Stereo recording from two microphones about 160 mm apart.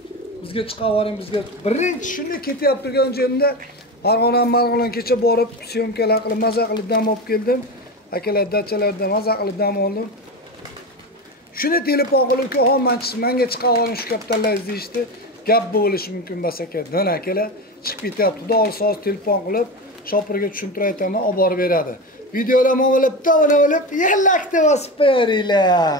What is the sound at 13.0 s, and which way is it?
Speech, 75° left (ahead or behind).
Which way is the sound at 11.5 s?
65° left (ahead or behind).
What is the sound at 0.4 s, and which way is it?
A man's voice, 35° left (ahead or behind).